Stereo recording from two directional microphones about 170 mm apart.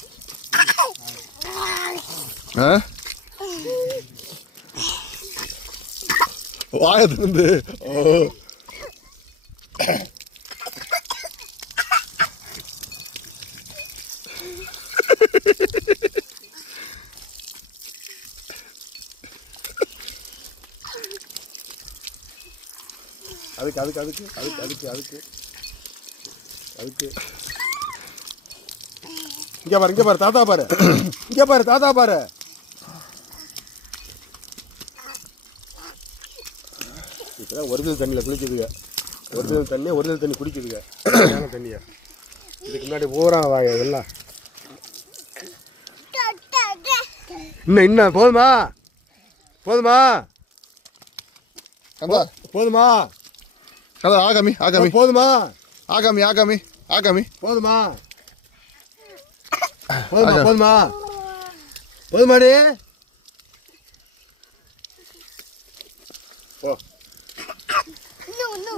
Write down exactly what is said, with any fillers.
에? 와야 되는데. 어. 아득 아득 아득 아득 아득 아득 아득 இங்க பாரு இங்க பாரு தாத்தா பாரு இங்க பாரு தாத்தா பாரு இப்பதான் ஒரிஜினல் தண்ணியில குளிக்குதுங்க ஒரிஜினல் தண்ணி ஒரிஜினல் தண்ணி குடிக்குதுங்க தண்ணியா இதுக்கு முன்னாடி போறான் வாங்க எல்லாம் இன்னும் இன்னும் போதுமா போதுமா போதுமா கதா ஆகாமி ஆகாமி போதுமா ஆகாமி ஆகாமி ஆகாமி போதுமா போதுமா போதுமா போதுமாடி போ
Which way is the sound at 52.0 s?
25° left (ahead or behind).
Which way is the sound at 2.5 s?
35° left (ahead or behind).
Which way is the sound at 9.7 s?
50° left (ahead or behind).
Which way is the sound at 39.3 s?
30° left (ahead or behind).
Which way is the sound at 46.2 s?
10° left (ahead or behind).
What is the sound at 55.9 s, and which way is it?
Speech, 60° left (ahead or behind).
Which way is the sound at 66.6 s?
45° left (ahead or behind).